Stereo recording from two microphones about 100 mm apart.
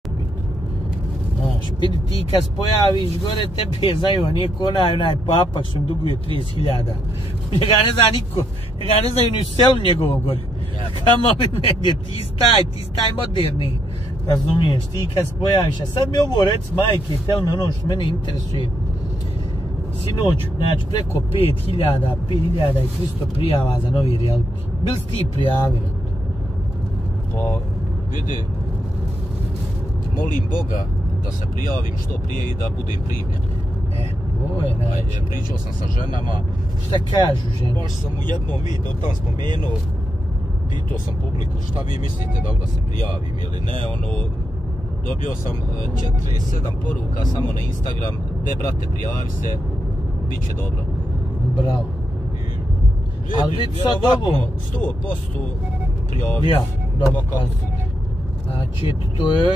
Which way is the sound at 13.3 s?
55° left (ahead or behind).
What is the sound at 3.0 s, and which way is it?
Speech, 55° left (ahead or behind).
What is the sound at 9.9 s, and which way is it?
Speech, 75° left (ahead or behind).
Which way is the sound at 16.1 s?
40° left (ahead or behind).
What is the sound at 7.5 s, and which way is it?
Speech, 70° left (ahead or behind).